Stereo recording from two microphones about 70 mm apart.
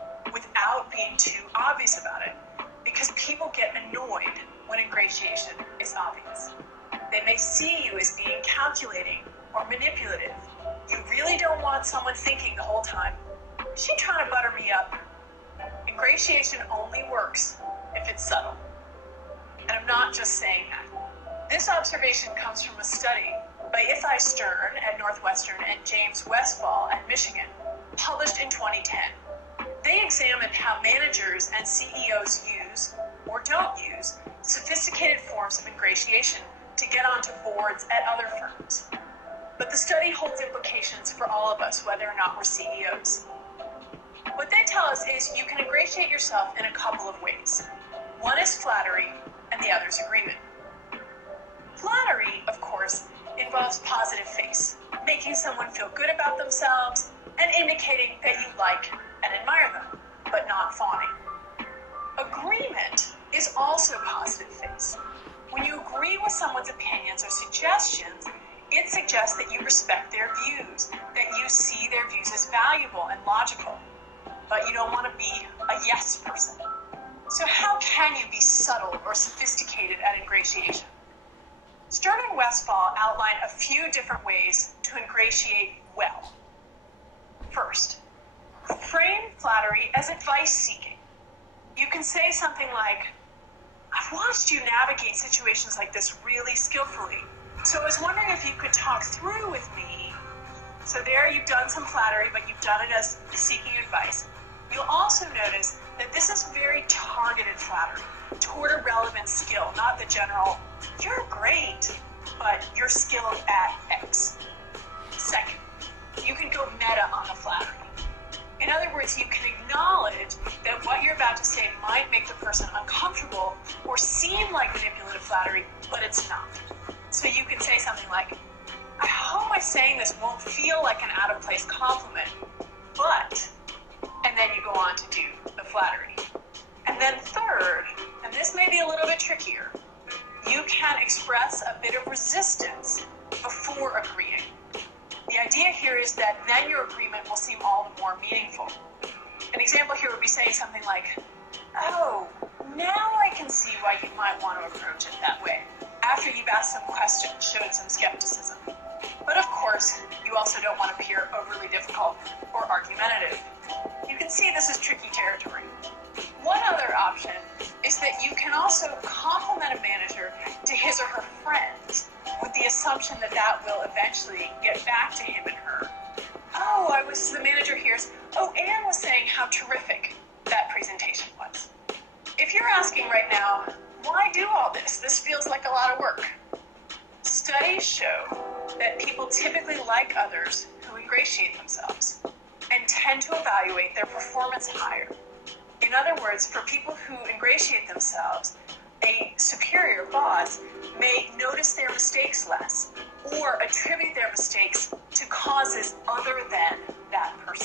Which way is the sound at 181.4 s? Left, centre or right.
Right.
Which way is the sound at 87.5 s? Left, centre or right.
Right.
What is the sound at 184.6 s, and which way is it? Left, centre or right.
A woman's voice, right.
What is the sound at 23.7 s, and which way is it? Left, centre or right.
A woman's voice, right.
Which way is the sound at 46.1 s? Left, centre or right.
Right.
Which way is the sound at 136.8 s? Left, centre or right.
Right.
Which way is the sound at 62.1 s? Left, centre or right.
Right.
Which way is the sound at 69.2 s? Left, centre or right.
Right.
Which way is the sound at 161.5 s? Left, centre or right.
Right.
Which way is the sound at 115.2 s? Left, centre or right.
Right.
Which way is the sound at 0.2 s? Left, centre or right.
Right.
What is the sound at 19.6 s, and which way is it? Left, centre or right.
A woman's voice, right.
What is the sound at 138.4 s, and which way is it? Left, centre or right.
A woman's voice, right.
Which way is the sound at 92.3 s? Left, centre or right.
Right.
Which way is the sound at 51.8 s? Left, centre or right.
Right.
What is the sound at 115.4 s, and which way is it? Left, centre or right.
Speech, right.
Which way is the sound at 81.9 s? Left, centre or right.
Right.